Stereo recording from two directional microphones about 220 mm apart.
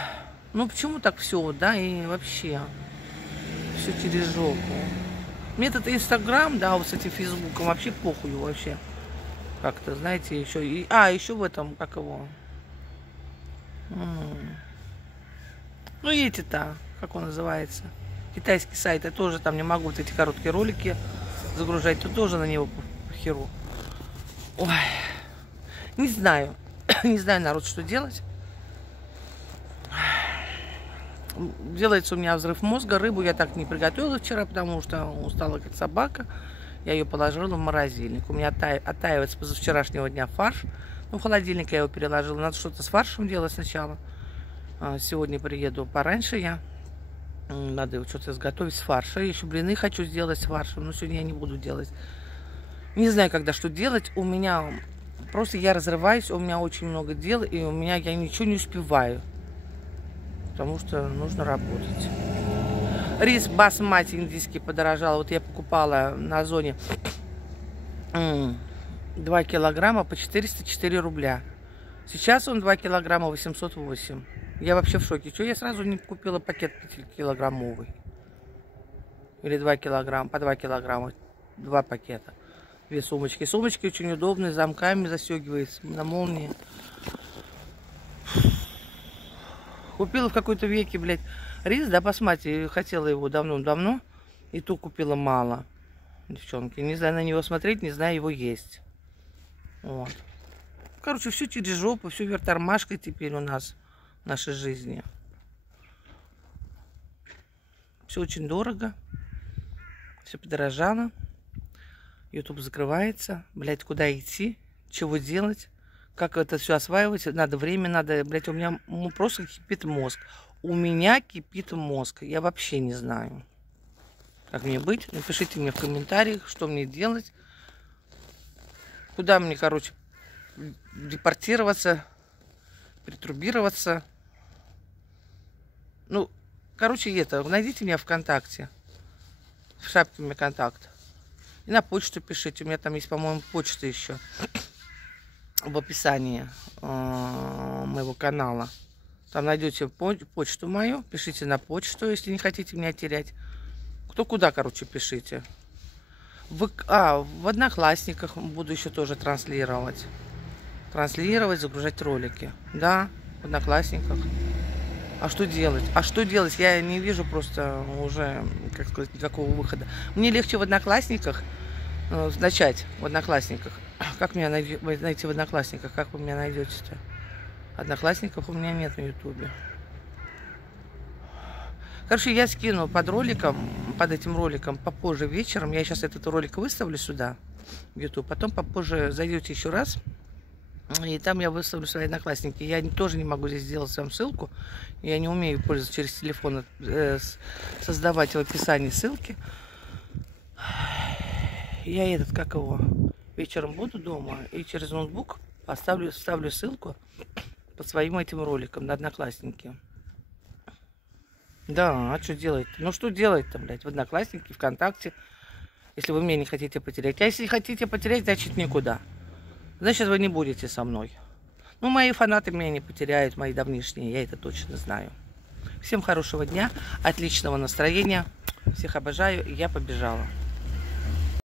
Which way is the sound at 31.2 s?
5° right (ahead or behind).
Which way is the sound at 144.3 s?
5° right (ahead or behind).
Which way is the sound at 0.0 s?
10° right (ahead or behind).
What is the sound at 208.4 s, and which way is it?
Speech, centre (ahead or behind).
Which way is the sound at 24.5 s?
Centre (ahead or behind).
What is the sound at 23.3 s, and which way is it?
Speech, centre (ahead or behind).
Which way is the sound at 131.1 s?
5° right (ahead or behind).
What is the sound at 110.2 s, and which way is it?
Speech, centre (ahead or behind).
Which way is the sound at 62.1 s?
40° right (ahead or behind).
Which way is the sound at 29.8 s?
10° right (ahead or behind).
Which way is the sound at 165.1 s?
5° right (ahead or behind).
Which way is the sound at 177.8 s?
5° right (ahead or behind).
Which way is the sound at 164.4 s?
50° right (ahead or behind).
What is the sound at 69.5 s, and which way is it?
Speech, 5° right (ahead or behind).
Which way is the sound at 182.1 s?
5° right (ahead or behind).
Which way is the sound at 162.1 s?
10° right (ahead or behind).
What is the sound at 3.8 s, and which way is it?
Speech, 10° right (ahead or behind).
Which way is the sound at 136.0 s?
5° right (ahead or behind).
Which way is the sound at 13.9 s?
Centre (ahead or behind).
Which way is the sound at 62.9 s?
5° right (ahead or behind).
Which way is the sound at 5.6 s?
10° right (ahead or behind).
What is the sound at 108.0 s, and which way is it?
Speech, centre (ahead or behind).